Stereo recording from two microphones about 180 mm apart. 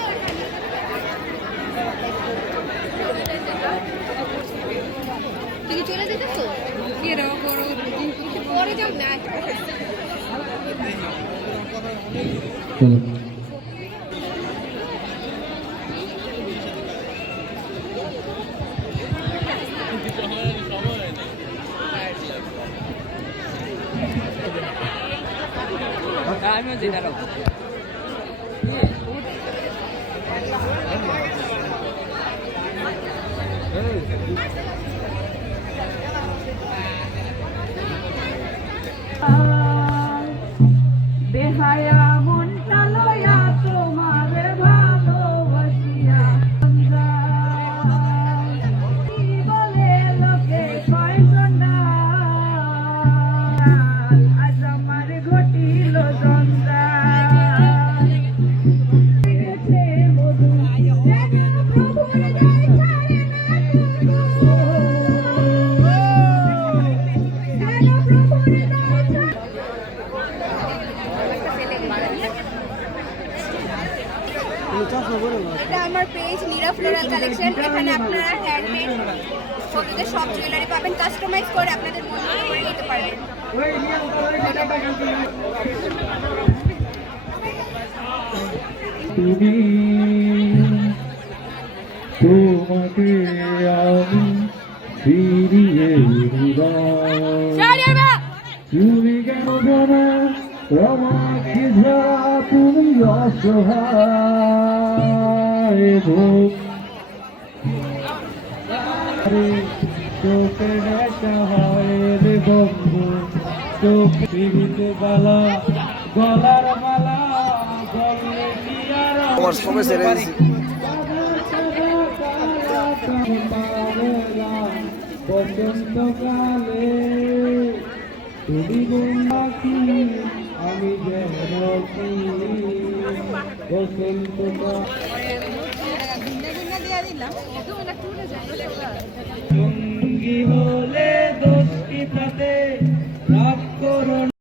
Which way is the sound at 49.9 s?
45° left (ahead or behind).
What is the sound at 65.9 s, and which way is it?
Music, 45° right (ahead or behind).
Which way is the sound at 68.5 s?
50° left (ahead or behind).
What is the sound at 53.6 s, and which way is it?
Music, 60° left (ahead or behind).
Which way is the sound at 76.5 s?
15° right (ahead or behind).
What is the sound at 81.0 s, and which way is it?
A woman's voice, 15° right (ahead or behind).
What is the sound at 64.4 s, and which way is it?
Music, 50° left (ahead or behind).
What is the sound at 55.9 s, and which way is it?
Music, 50° left (ahead or behind).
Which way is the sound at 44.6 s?
40° left (ahead or behind).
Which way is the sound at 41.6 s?
45° left (ahead or behind).